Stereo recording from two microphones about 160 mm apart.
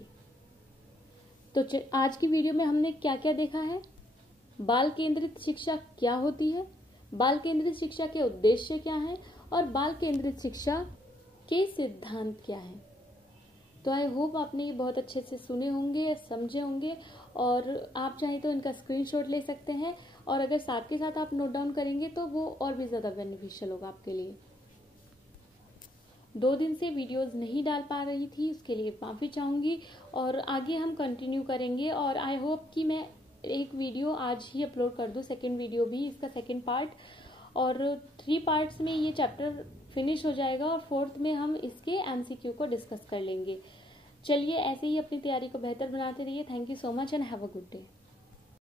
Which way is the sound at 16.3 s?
30° left (ahead or behind).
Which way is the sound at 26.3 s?
30° left (ahead or behind).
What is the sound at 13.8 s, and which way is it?
A woman's voice, 25° left (ahead or behind).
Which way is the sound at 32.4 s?
30° left (ahead or behind).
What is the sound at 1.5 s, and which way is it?
A woman's voice, 25° left (ahead or behind).